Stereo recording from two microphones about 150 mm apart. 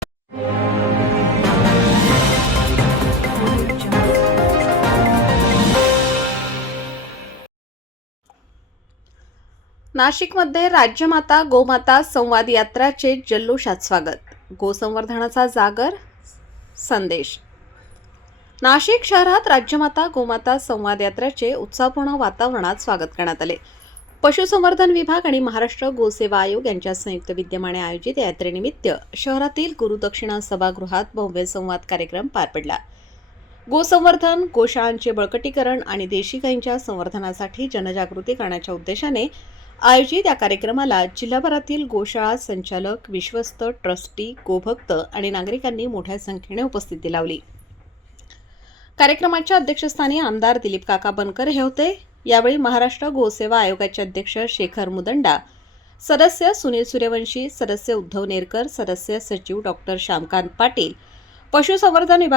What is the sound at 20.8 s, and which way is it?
Speech, 20° left (ahead or behind).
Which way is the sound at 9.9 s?
20° left (ahead or behind).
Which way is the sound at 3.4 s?
Centre (ahead or behind).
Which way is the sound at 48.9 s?
25° left (ahead or behind).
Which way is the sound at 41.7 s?
25° left (ahead or behind).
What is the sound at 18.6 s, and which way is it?
Speech, 20° left (ahead or behind).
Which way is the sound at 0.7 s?
20° right (ahead or behind).